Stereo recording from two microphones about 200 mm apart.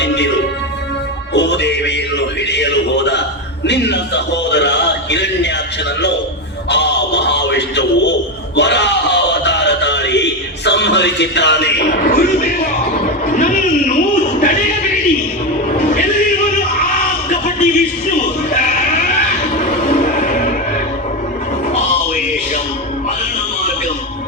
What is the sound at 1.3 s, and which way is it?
Music, 60° left (ahead or behind).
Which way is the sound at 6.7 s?
60° left (ahead or behind).